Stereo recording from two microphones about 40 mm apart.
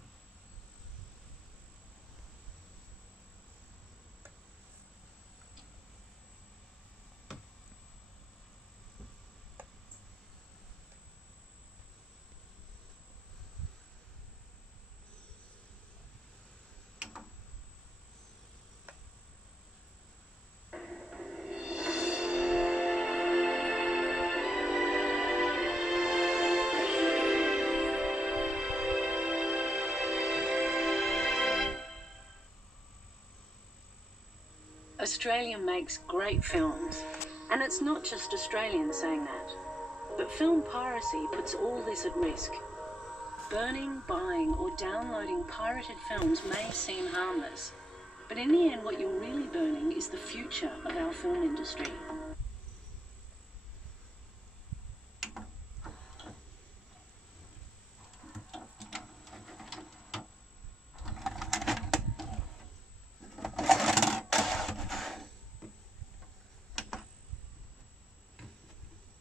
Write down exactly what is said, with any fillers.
Australia makes great films, and it's not just Australians saying that, but film piracy puts all this at risk. Burning, buying, or downloading pirated films may seem harmless, but in the end what you're really burning is the future of our film industry.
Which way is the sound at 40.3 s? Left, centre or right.
Centre.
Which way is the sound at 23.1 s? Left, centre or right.
Centre.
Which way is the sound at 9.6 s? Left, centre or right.
Right.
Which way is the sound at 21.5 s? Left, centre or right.
Right.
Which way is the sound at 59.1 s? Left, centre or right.
Centre.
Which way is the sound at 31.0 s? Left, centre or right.
Centre.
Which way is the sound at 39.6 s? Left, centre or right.
Centre.